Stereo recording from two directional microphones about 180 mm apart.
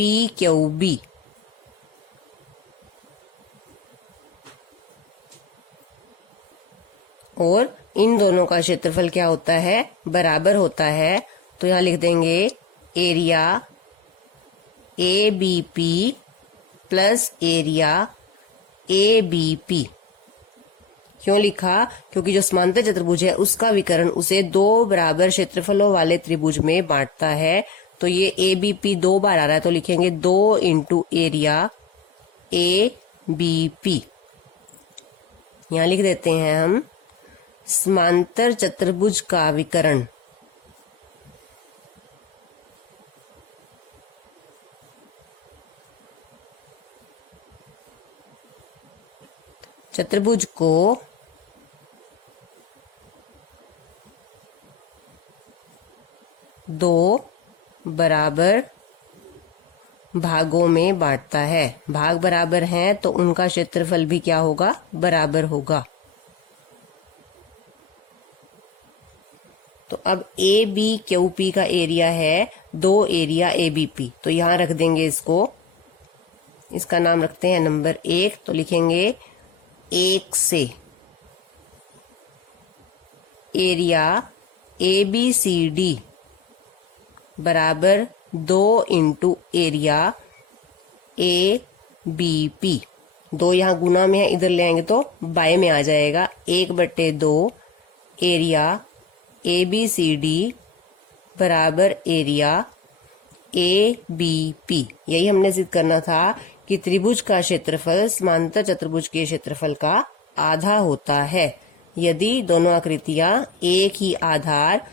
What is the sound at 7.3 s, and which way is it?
Speech, 50° left (ahead or behind).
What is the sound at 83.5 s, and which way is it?
Speech, 50° left (ahead or behind).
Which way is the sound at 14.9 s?
55° left (ahead or behind).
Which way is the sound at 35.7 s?
50° left (ahead or behind).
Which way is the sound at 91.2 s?
55° left (ahead or behind).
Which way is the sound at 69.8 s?
50° left (ahead or behind).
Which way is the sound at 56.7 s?
60° left (ahead or behind).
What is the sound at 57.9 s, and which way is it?
Speech, 55° left (ahead or behind).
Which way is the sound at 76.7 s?
50° left (ahead or behind).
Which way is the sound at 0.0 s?
55° left (ahead or behind).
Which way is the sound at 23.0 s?
55° left (ahead or behind).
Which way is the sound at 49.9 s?
55° left (ahead or behind).